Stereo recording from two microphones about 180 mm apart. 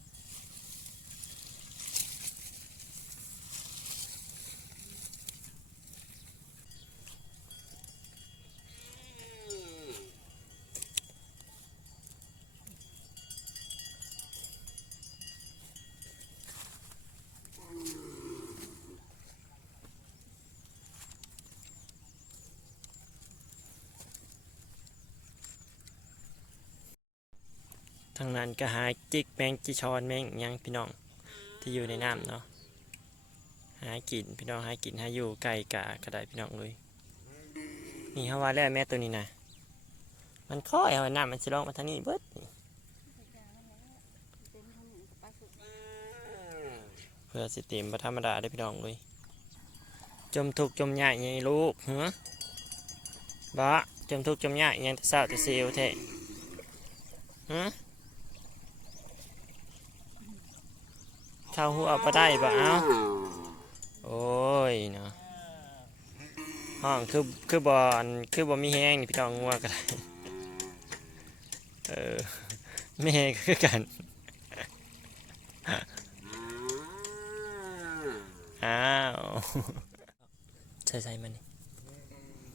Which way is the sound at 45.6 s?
65° right (ahead or behind).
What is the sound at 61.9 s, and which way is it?
Speech, 5° right (ahead or behind).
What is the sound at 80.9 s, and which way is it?
Speech, 5° left (ahead or behind).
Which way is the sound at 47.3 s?
Centre (ahead or behind).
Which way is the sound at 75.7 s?
Centre (ahead or behind).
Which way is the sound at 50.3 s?
Centre (ahead or behind).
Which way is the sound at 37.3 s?
45° left (ahead or behind).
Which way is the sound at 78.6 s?
5° right (ahead or behind).